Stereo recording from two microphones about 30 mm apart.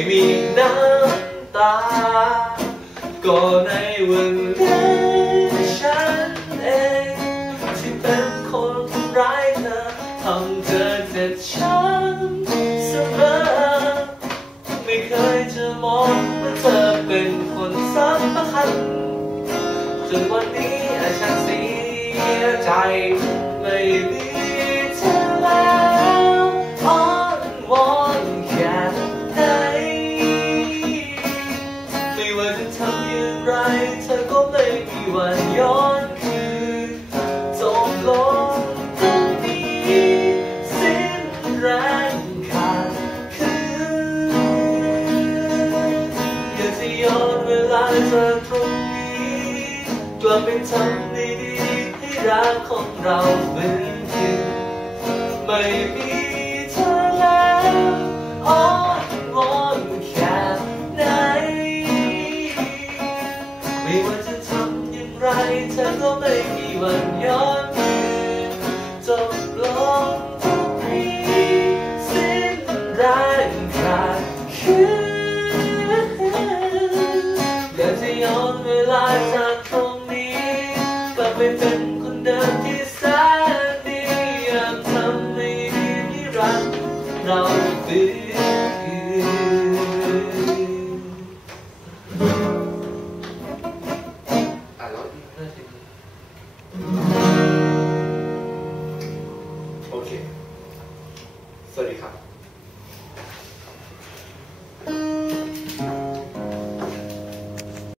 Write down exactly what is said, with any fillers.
มีน้ำตาก็ในวันนั้นฉันเองที่เป็นคนทำร้ายเธอทำเธอเจ็บช้ำเสมอไม่เคยจะมองว่าเธอเป็นคนสำคัญจนวันนี้ฉันเสียใจไม่มีเธอแล้วอ้อนวอนแค่ไหนไม่ว่าจะทำอย่างไรเธอก็ไม่มีวันย้อนคืนจบลงตรงนี้สิ้นแรงขาดคืนอยากจะย้อนเวลาจากตรงนี้กลับไปทำในดีให้รักของเราเป็นจริงไม่มีเธอแล้วอ้อนวอนแค่ไหนไม่ว่าจะทำอย่างไรเธอก็ไม่มีวันย้อนคืนจบลงตรงนี้สิ้นแรงขาดคืนอยากจะย้อนเวลาจากตรงนี้กลับไปเป็นคนเดิมที่แสนดีอยากทำให้ดีที่รักเราฟื้นคืนอ่ะแล้วอีกห้าสิบโอเคสวัสดีครับ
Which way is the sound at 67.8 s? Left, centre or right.
Centre.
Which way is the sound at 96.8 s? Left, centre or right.
Centre.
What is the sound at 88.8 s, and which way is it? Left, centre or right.
Music, centre.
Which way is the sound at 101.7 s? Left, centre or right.
Centre.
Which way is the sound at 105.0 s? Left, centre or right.
Centre.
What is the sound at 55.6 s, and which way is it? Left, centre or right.
Music, centre.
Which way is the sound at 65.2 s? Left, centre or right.
Centre.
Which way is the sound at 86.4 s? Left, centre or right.
Centre.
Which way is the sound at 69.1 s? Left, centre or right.
Centre.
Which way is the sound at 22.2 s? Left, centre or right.
Centre.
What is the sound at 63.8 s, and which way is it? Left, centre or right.
Music, centre.